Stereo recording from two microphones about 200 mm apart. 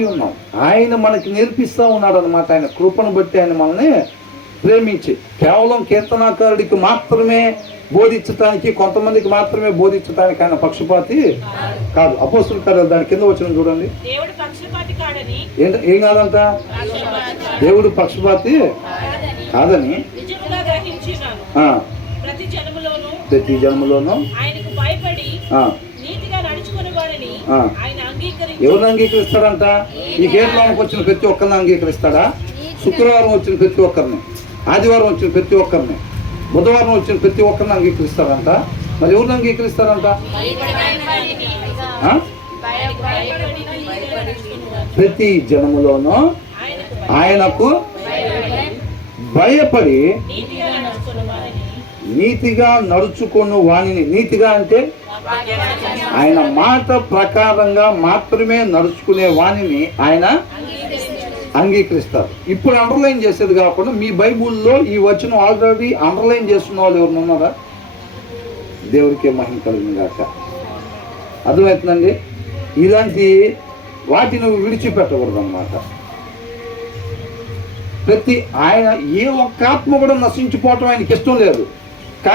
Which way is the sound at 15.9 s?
50° left (ahead or behind).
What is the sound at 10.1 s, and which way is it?
Speech, 40° left (ahead or behind).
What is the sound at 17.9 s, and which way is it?
Speech, 50° left (ahead or behind).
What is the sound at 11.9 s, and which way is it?
Speech, 55° left (ahead or behind).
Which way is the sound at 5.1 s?
50° left (ahead or behind).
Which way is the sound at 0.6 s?
50° left (ahead or behind).